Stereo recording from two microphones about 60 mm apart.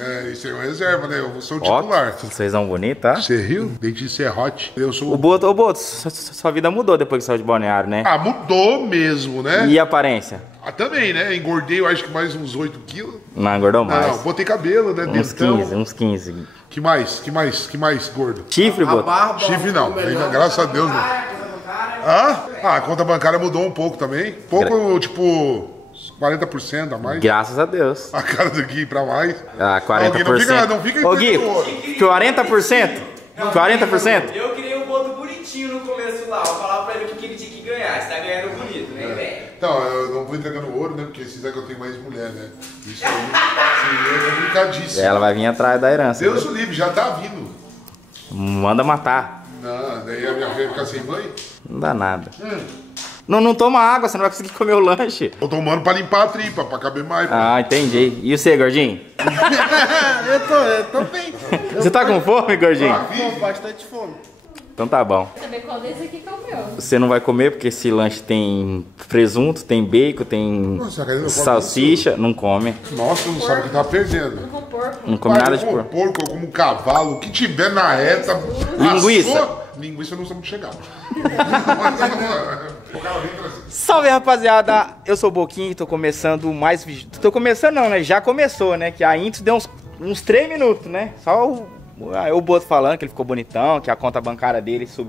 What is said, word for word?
É, isso é uma reserva, né? Eu sou o titular. Que sorrisão bonito, tá? Você riu? Dentinho serrote. Eu sou o... O Boto, ô Boto, sua vida mudou depois que saiu de Balneário, né? Ah, mudou mesmo, né? E a aparência? Ah, também, né? Engordei, eu acho que mais uns oito quilos. Não, engordou mais. Não, botei cabelo, né? Uns Dentão. quinze, uns quinze. Que mais? Que mais? Que mais, gordo? Chifre, Boto? Chifre não. Ainda, graças a Deus, não. Ah? Ah, a conta bancária mudou um pouco também. Pouco, Gra tipo... quarenta por cento a mais. Graças a Deus. A cara do Gui pra mais. Ah, quarenta por cento. Não, fica, não fica. Ô, Gui, quarenta por cento? quarenta por cento? Eu queria um Boto bonitinho no começo lá. Eu falava pra ele o que ele tinha que ganhar. Você tá ganhando bonito, né, velho? Então, eu não vou entregando ouro, né? Porque se é que eu tenho mais mulher, né? Isso aí é complicadíssimo. Ela vai vir atrás da herança. Deus o livre, já tá vindo. Manda matar. Não, daí a minha filha ficar sem mãe? Não dá nada. Hum. Não, não toma água, você não vai conseguir comer o lanche. Tô tomando pra limpar a tripa, pra caber mais. Pô. Ah, entendi. E você, gordinho? eu, tô, eu tô bem. Você tá com fome, gordinho? Ah, tô com bastante fome. Então tá bom. Saber qual desse aqui que é o meu. Você não vai comer porque esse lanche tem presunto, tem bacon, tem Nossa, salsicha. Não come. Nossa, não porco. Sabe o que tá perdendo. Não vou porco. Não come Pai, nada de porco. porco. Eu como cavalo, o que tiver na reta. Linguiça. Assou, linguiça não somos chegados. Salve, rapaziada. Eu sou o Boquinho e tô começando mais vídeo. Tô começando não, né? Já começou, né? Que a intro deu uns, uns três minutos, né? Só o... Aí o Boto falando que ele ficou bonitão, que a conta bancária dele subiu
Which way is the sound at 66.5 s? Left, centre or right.
Centre.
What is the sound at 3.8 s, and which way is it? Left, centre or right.
A man's voice, right.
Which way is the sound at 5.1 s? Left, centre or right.
Centre.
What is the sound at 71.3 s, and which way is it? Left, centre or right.
A man's voice, centre.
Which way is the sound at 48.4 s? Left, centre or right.
Centre.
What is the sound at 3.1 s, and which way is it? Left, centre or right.
Speech, centre.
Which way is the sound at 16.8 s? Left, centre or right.
Right.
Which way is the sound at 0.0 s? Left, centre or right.
Centre.